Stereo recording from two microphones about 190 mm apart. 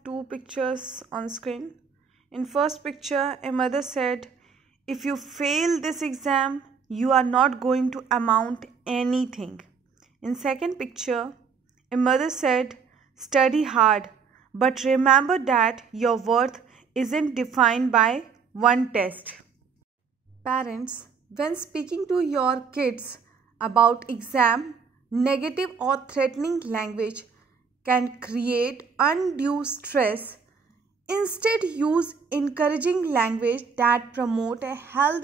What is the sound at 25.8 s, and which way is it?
A woman's voice, 5° right (ahead or behind).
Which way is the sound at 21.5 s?
5° right (ahead or behind).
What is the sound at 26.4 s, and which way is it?
A woman's voice, 15° left (ahead or behind).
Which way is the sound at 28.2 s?
5° right (ahead or behind).